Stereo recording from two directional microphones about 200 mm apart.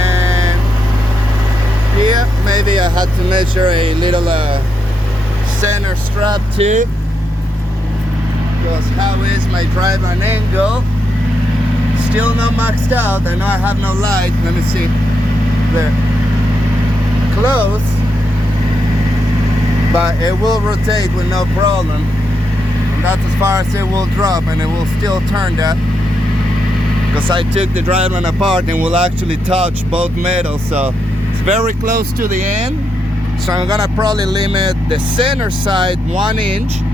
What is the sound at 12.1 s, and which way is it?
Speech, 10° right (ahead or behind).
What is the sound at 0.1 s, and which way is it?
Vehicle, 15° right (ahead or behind).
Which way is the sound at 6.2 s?
20° right (ahead or behind).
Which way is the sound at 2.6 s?
25° right (ahead or behind).